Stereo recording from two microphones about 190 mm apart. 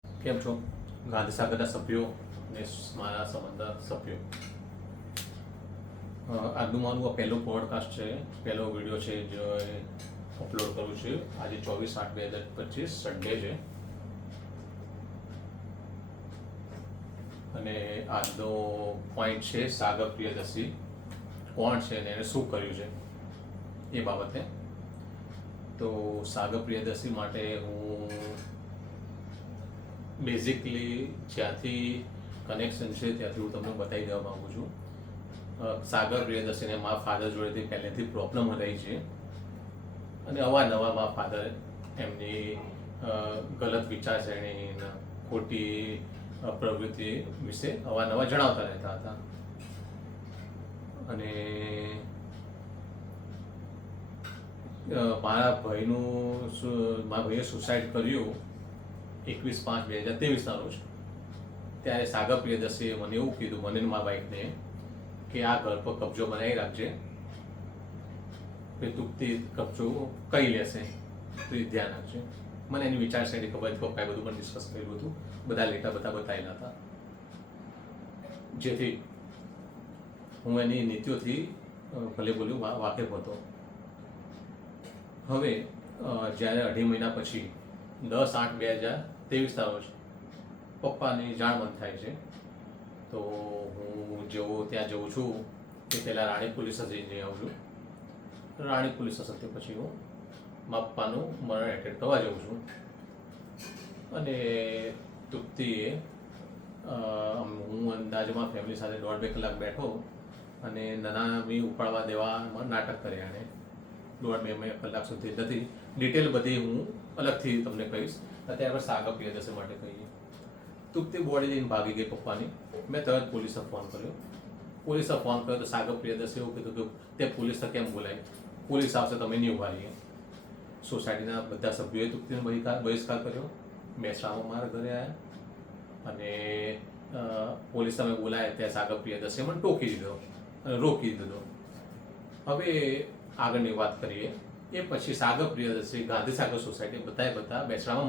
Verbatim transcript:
કેમ છો ગાંધી સાગરના સભ્યો અને મારા સંબંધના સભ્યો? આજનું મારું આ પહેલો પોડકાસ્ટ છે, પહેલો વિડીયો છે જે અપલોડ કરું છું. આજે ચોવીસ આઠ બે હજાર પચીસ સન્ડે છે અને આજનો પોઈન્ટ છે સાગર પ્રિયદર્શી કોણ છે અને એને શું કર્યું છે એ બાબતે. તો સાગર પ્રિયદર્શી માટે હું બેઝિકલી જ્યાંથી કનેક્શન છે ત્યાંથી હું તમને બતાવી દેવા માગું છું. સાગર પ્રિયદર્શીને મારા ફાધર જોડેથી પહેલેથી પ્રોબ્લેમ રહી છે અને અવારનવાર મારા ફાધર એમની ગલત વિચારસરણી ખોટી પ્રવૃત્તિ વિશે અવારનવાર જણાવતા રહેતા હતા અને મારા ભાઈનું મારા ભાઈએ સુસાઇડ કર્યું એકવીસ પાંચ બે હજાર ત્રેવીસના રોજ. ત્યારે સાગર પ્રિયદર્શીએ મને એવું કીધું, મને મારા વાઈફને, કે આ ઘર પર કબજો બનાવી રાખજે, તું તે કબજો કઈ લેશે તો એ ધ્યાન રાખજે. મને એની વિચારસરણી ખબર હતી, પપ્પાએ બધું પણ ડિસ્કસ કર્યું હતું, બધા લેટા બધા બતાવેલા હતા, જેથી હું એની નીતિઓથી ભલે બોલ્યું વાકેફ હતો. હવે જ્યારે અઢી મહિના પછી દસ આઠ બે હજાર ત્રેવીસના રોજ પપ્પાની જાણમન થાય છે. તો હું જેવો ત્યાં જઉં છું કે પહેલાં રાણી પોલીસ સ્ટેશન જઈ આવું છું. રાણી પોલીસ સ્ટેશનથી પછી હું મારા પપ્પાનું મરણ એટેન્ડ કરવા જાઉં છું અને તૃપ્તિએ હું અંદાજમાં ફેમિલી સાથે દોઢ બે કલાક બેઠો અને નાના બી ઉપાડવા દેવામાં નાટક કર્યા અને દોઢ બે કલાક સુધી નથી. ડિટેલ બધી હું અલગથી તમને કહીશ. અત્યારે આપણે સાગર પ્રિયદર્શી માટે કહીએ. તૃપ્તિ બોડી લઈને ભાગી ગઈ પપ્પાની. મેં તરત પોલીસને ફોન કર્યો. પોલીસે ફોન કર્યો તો સાગર પ્રિયદર્શી એવું કીધું કે તે પોલીસને કેમ બોલાય, પોલીસ આવશે તમે નહીં ઉભા રહીએ. સોસાયટીના બધા સભ્યોએ તૃપ્તિનો બહિષ્કાર કર્યો. મહેસાણામાં મારા ઘરે આવ્યા અને પોલીસ તમે બોલાય ત્યાં સાગર પ્રિયદર્શીએ મને ટોકી દીધો અને રોકી દીધો. હવે આગળની વાત કરીએ એ પછી સાગર પ્રિયદર્શી ગાંધી સાગર સોસાયટી બધાએ બધા મહેસાણામાં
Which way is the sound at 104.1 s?
10° left (ahead or behind).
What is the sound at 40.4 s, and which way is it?
Speech, 10° left (ahead or behind).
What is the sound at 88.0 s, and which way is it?
Speech, 10° left (ahead or behind).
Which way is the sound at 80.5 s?
10° left (ahead or behind).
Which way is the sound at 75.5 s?
15° left (ahead or behind).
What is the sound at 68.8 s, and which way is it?
A man's voice, 10° left (ahead or behind).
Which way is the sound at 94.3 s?
10° left (ahead or behind).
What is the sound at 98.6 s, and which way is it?
Speech, 10° left (ahead or behind).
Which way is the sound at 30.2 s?
5° left (ahead or behind).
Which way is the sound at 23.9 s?
15° left (ahead or behind).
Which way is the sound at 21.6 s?
15° left (ahead or behind).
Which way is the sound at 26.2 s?
15° left (ahead or behind).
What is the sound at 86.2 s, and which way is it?
Speech, 15° left (ahead or behind).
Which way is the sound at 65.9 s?
10° left (ahead or behind).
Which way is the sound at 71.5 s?
10° left (ahead or behind).